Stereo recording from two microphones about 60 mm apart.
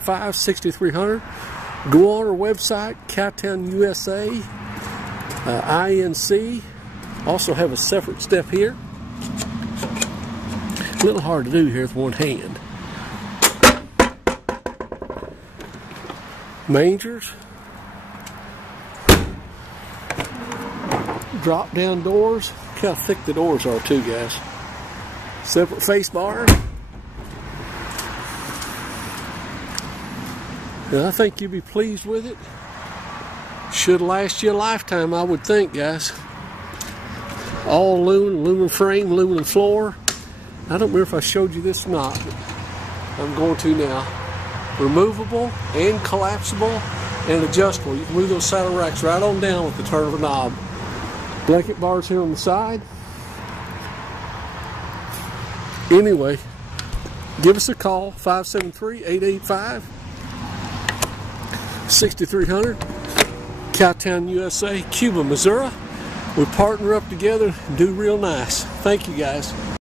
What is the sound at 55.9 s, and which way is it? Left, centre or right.
Speech, right.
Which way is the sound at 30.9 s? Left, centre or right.
Right.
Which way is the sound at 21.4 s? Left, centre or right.
Right.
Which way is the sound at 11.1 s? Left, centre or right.
Right.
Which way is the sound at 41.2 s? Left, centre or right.
Right.